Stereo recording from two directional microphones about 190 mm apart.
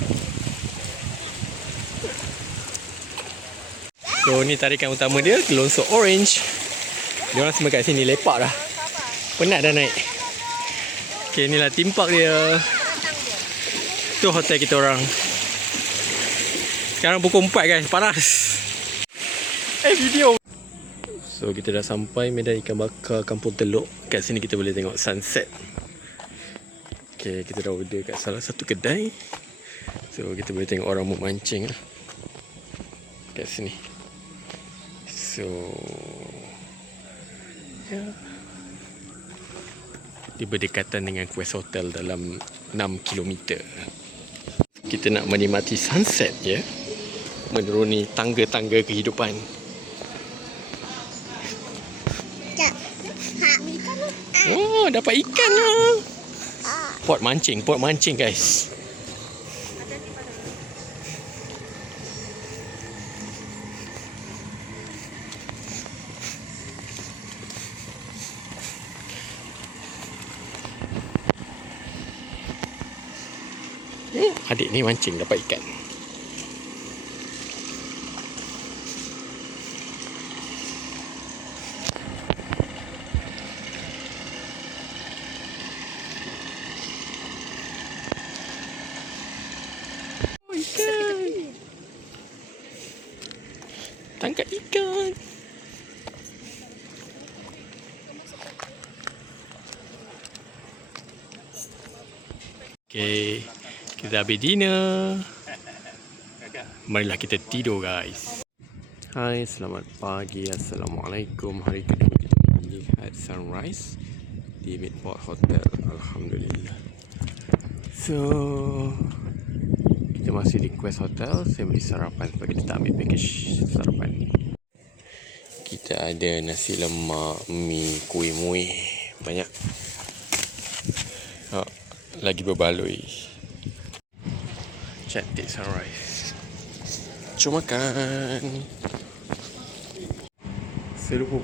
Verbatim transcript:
So ni tarikan utama dia, Kelonsok Orange. Dia orang semua kat sini lepak dah. Penat dah naik. Okay, inilah theme park dia. Tu hotel kita orang. Sekarang pukul empat guys, panas. Eh video. So kita dah sampai Medan Ikan Bakar Kampung Teluk. Kat sini kita boleh tengok sunset. Okay, kita dah order kat salah satu kedai. So kita boleh tengok orang memancing lah kat sini. So ya, dia berdekatan dengan Quest Hotel dalam enam kilometer. Kita nak menikmati sunset ya, menuruni tangga-tangga kehidupan. Oh, dapat ikan lah. Pot mancing, pot mancing guys. Adik ni mancing dapat ikan. Oh, ikan. Tangkap ikan. Okay. Kita habis dinner. Marilah kita tidur guys. Hai, selamat pagi. Assalamualaikum. Hari kedua kita melihat sunrise di Midport Hotel. Alhamdulillah. So kita masih di Quest Hotel. Saya beli sarapan sebab kita tak ambil package sarapan. Kita ada nasi lemak, mi, kuih muih, banyak. Oh, lagi berbaloi. Cantik sunrise. Jom makan. Seluruh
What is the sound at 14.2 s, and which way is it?
Speech, 5° left (ahead or behind).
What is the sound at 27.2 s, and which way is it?
Speech, 10° left (ahead or behind).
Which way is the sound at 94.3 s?
5° left (ahead or behind).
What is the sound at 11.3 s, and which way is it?
Speech, 10° left (ahead or behind).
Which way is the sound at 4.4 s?
Centre (ahead or behind).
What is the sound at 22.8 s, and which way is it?
Speech, 5° right (ahead or behind).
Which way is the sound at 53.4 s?
45° left (ahead or behind).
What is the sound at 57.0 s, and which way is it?
Speech, 5° left (ahead or behind).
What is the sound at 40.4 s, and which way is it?
Speech, 5° left (ahead or behind).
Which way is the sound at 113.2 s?
20° left (ahead or behind).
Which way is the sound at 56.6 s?
20° left (ahead or behind).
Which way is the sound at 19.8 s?
10° right (ahead or behind).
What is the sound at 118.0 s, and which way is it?
Speech, 15° left (ahead or behind).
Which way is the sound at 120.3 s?
10° left (ahead or behind).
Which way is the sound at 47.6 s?
Centre (ahead or behind).